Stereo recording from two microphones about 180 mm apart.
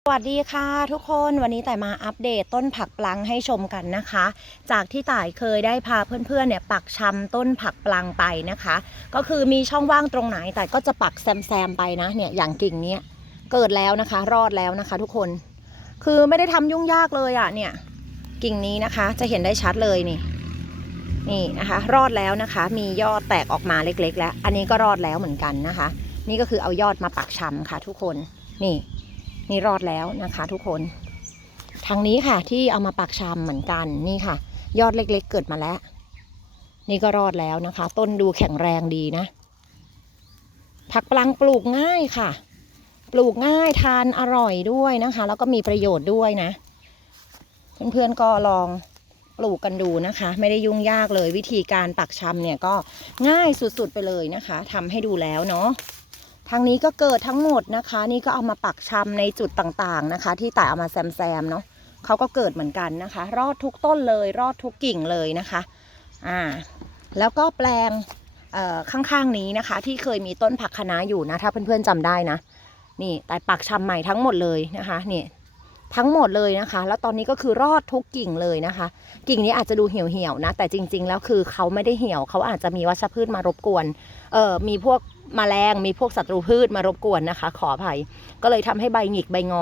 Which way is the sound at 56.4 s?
20° left (ahead or behind).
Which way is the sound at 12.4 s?
15° left (ahead or behind).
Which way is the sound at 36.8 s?
30° left (ahead or behind).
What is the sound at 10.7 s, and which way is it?
Speech, 20° left (ahead or behind).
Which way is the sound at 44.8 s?
25° left (ahead or behind).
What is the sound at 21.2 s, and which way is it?
Speech, 5° left (ahead or behind).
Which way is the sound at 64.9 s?
5° left (ahead or behind).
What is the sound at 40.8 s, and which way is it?
A woman's voice, 35° left (ahead or behind).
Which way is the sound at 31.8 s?
30° left (ahead or behind).